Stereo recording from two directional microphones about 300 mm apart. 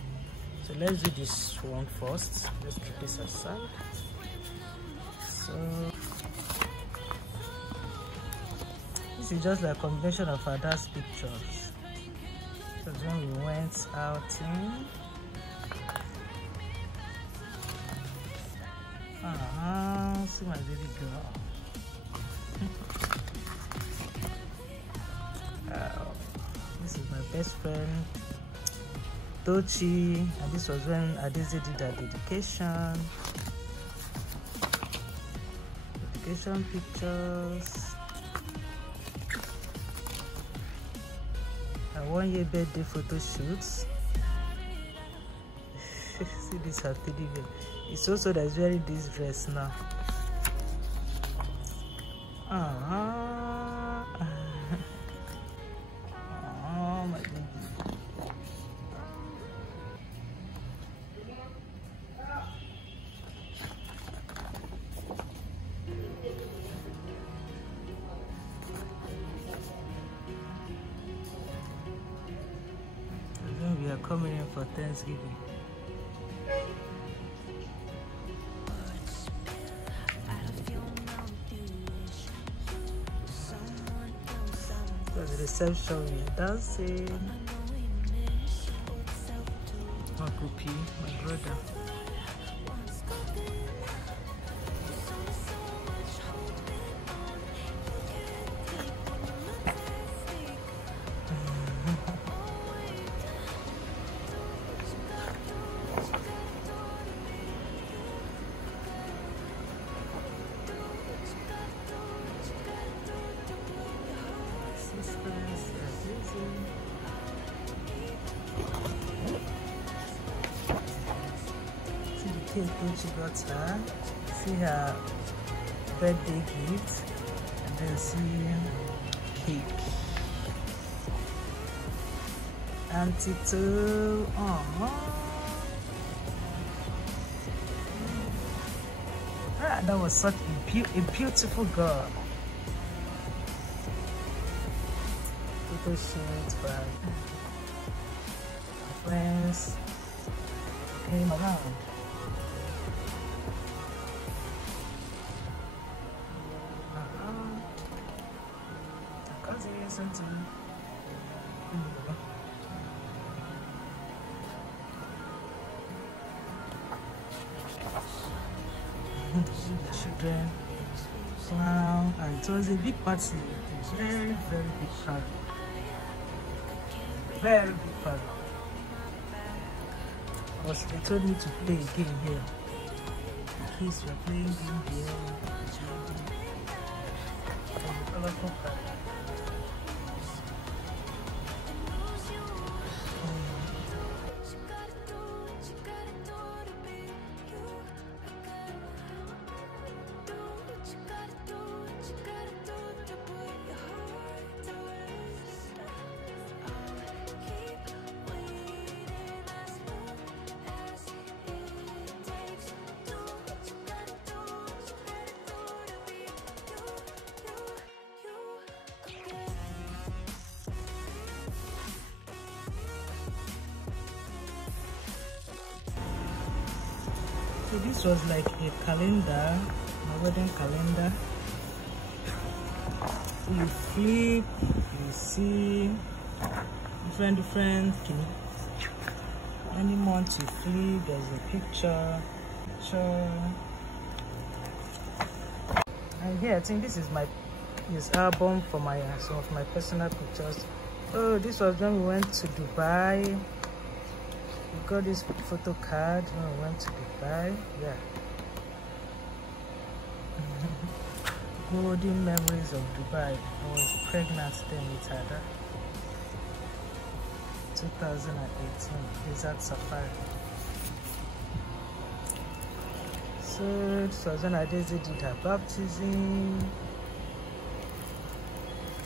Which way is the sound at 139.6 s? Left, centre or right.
Centre.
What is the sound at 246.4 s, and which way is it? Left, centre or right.
Speech, centre.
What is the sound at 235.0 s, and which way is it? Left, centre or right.
Music, right.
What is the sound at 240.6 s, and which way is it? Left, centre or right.
Speech, right.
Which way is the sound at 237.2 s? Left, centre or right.
Right.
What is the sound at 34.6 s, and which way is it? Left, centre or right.
Music, centre.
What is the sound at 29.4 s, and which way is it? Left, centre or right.
Speech, centre.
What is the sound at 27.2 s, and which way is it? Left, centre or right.
Music, centre.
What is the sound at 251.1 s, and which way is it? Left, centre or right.
Speech, centre.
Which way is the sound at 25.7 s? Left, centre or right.
Centre.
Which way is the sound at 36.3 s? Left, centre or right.
Centre.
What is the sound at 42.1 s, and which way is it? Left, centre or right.
Speech, centre.